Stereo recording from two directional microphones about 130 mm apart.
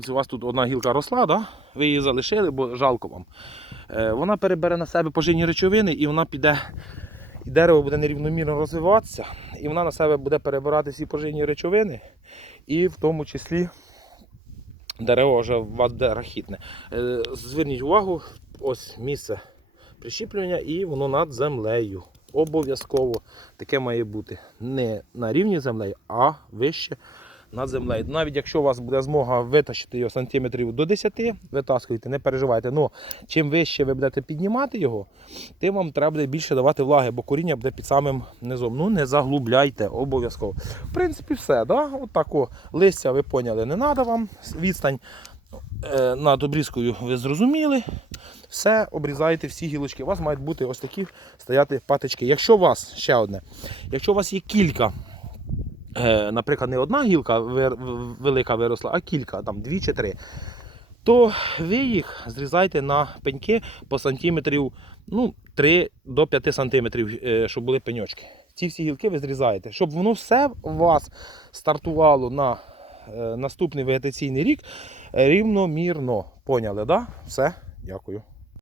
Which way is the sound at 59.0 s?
35° right (ahead or behind).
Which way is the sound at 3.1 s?
45° right (ahead or behind).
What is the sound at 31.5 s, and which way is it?
Speech, 40° right (ahead or behind).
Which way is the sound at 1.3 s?
50° right (ahead or behind).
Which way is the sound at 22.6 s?
25° right (ahead or behind).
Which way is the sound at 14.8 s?
55° right (ahead or behind).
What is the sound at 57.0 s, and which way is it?
Speech, 40° right (ahead or behind).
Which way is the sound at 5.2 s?
50° right (ahead or behind).